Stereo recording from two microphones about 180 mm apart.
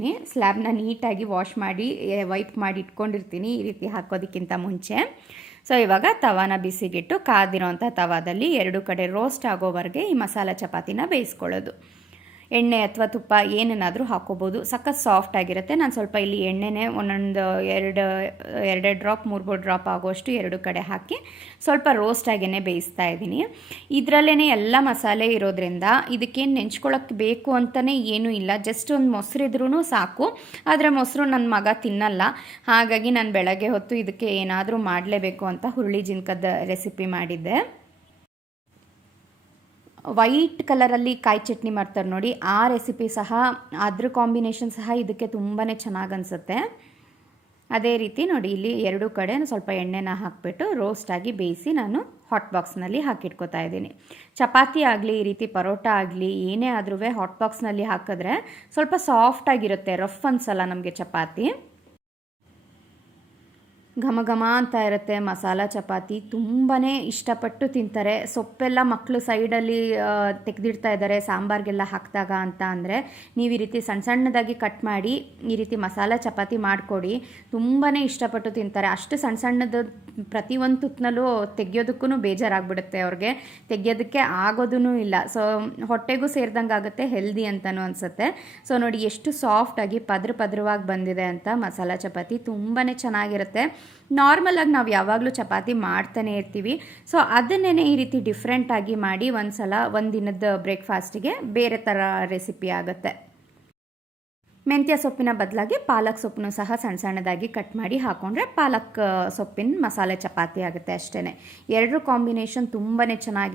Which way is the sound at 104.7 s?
10° right (ahead or behind).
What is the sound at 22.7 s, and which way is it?
A woman's voice, 10° right (ahead or behind).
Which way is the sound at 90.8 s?
5° right (ahead or behind).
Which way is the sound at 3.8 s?
15° right (ahead or behind).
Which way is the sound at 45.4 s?
10° right (ahead or behind).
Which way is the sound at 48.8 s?
10° right (ahead or behind).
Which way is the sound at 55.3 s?
5° right (ahead or behind).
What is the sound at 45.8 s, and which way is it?
A woman's voice, 10° right (ahead or behind).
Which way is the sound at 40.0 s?
10° right (ahead or behind).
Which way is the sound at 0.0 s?
10° right (ahead or behind).